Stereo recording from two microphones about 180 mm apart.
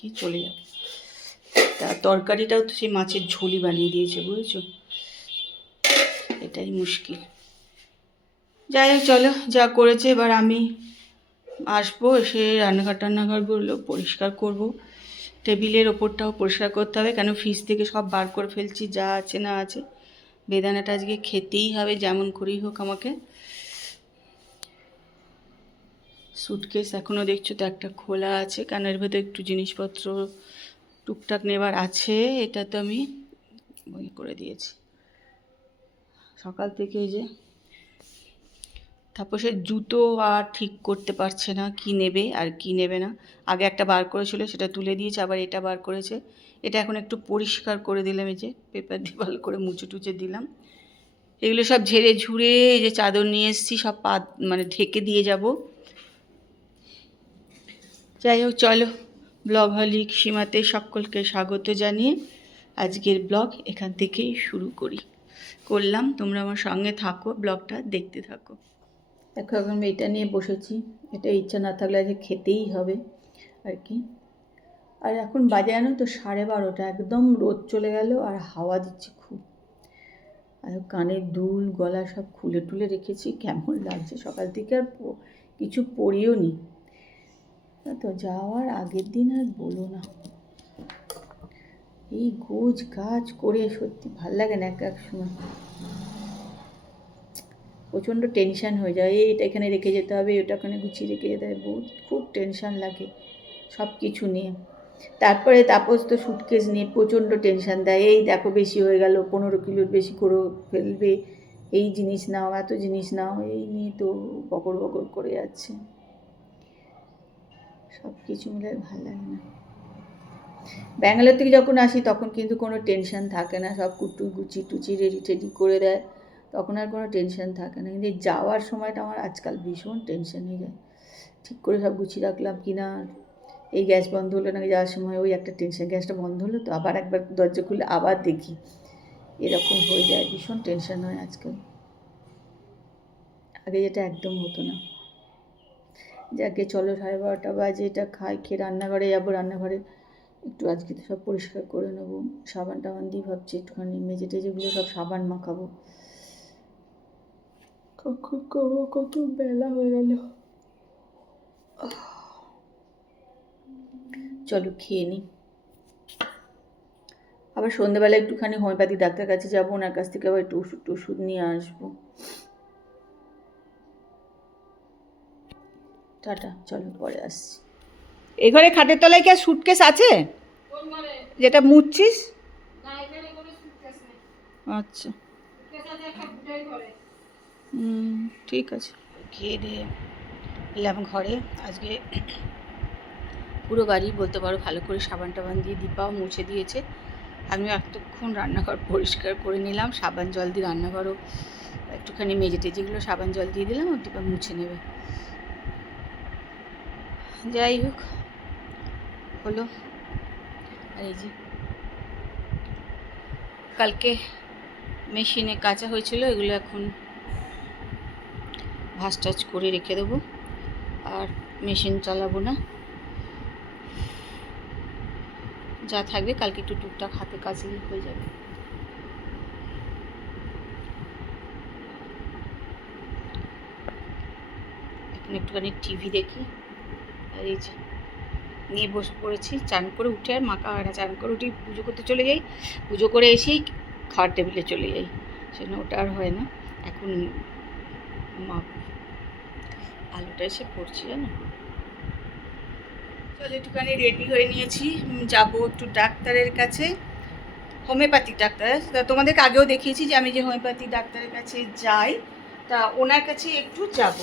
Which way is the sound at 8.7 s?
5° right (ahead or behind).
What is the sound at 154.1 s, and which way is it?
Speech, centre (ahead or behind).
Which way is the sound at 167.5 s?
Centre (ahead or behind).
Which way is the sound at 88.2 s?
5° left (ahead or behind).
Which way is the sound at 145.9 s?
Centre (ahead or behind).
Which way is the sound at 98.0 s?
5° left (ahead or behind).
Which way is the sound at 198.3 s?
Centre (ahead or behind).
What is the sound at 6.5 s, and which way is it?
Speech, 5° right (ahead or behind).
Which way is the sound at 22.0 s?
5° left (ahead or behind).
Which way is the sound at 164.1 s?
Centre (ahead or behind).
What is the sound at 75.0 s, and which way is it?
Speech, 5° left (ahead or behind).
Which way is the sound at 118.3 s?
Centre (ahead or behind).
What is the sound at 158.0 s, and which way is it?
A woman's voice, centre (ahead or behind).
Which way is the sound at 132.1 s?
Centre (ahead or behind).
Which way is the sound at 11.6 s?
5° right (ahead or behind).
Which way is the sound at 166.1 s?
70° left (ahead or behind).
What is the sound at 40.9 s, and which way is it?
Speech, centre (ahead or behind).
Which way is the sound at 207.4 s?
10° right (ahead or behind).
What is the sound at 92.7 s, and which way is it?
A woman's voice, centre (ahead or behind).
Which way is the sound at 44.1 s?
5° left (ahead or behind).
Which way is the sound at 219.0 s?
Centre (ahead or behind).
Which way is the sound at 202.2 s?
5° right (ahead or behind).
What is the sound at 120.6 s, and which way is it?
A woman's voice, centre (ahead or behind).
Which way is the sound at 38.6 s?
5° left (ahead or behind).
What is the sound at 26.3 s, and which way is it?
Speech, 15° right (ahead or behind).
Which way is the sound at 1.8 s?
10° right (ahead or behind).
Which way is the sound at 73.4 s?
5° left (ahead or behind).